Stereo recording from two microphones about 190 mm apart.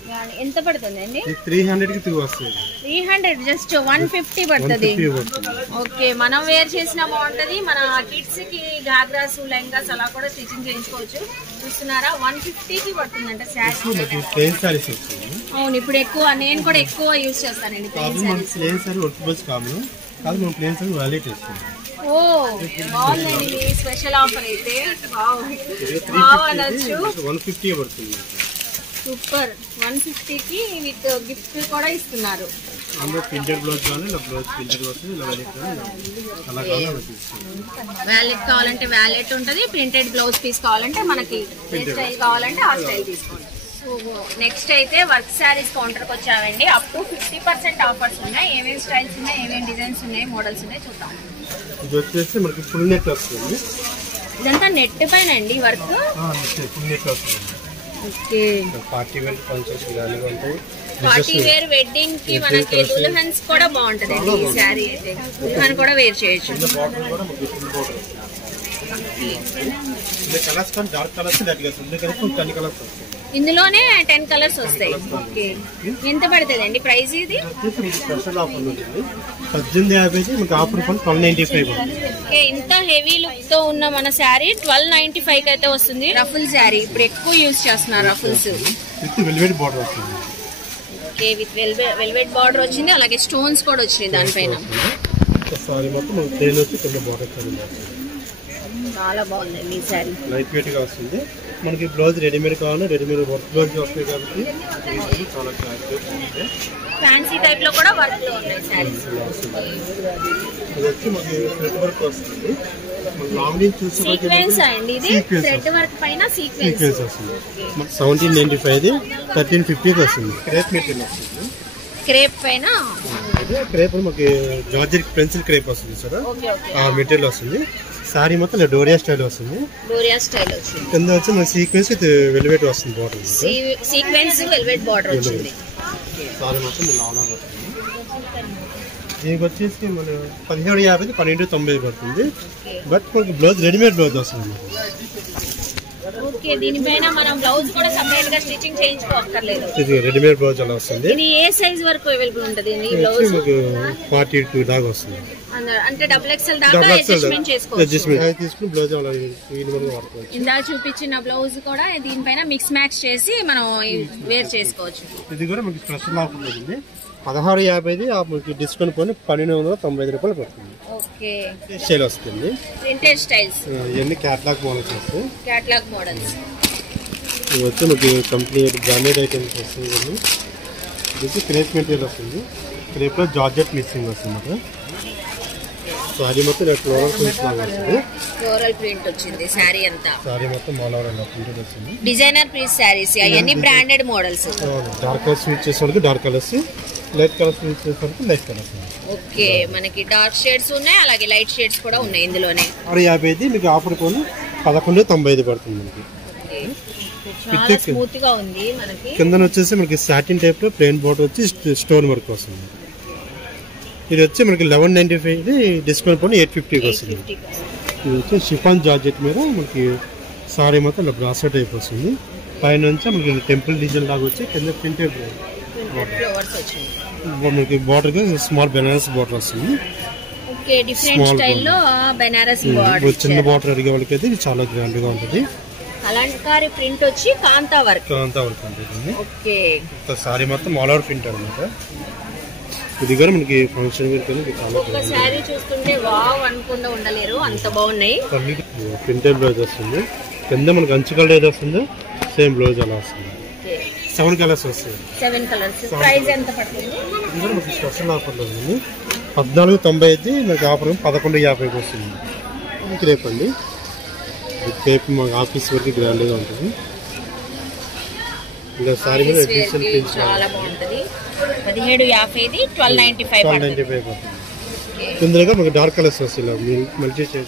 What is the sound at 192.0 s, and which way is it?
Speech, 40° left (ahead or behind).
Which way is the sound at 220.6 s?
55° right (ahead or behind).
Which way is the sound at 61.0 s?
50° left (ahead or behind).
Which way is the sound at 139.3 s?
55° right (ahead or behind).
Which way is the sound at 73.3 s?
60° left (ahead or behind).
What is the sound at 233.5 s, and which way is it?
Speech, 60° right (ahead or behind).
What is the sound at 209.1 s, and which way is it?
Speech, 55° right (ahead or behind).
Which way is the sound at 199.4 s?
50° left (ahead or behind).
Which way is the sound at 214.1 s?
55° right (ahead or behind).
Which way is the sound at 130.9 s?
45° right (ahead or behind).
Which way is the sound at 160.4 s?
80° left.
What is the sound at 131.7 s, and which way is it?
Speech, 60° right (ahead or behind).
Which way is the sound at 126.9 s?
65° right (ahead or behind).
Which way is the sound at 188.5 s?
50° left (ahead or behind).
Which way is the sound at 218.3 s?
45° right (ahead or behind).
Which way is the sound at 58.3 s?
60° left (ahead or behind).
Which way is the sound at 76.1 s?
55° left (ahead or behind).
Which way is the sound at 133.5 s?
40° left (ahead or behind).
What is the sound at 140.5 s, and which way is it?
Speech, 70° right (ahead or behind).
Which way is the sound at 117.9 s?
20° right (ahead or behind).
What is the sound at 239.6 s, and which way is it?
Speech, 15° right (ahead or behind).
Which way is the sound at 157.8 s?
60° right (ahead or behind).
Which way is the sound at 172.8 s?
65° left (ahead or behind).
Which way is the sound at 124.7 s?
65° right (ahead or behind).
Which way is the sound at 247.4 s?
35° left (ahead or behind).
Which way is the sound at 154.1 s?
60° right (ahead or behind).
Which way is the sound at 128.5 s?
55° right (ahead or behind).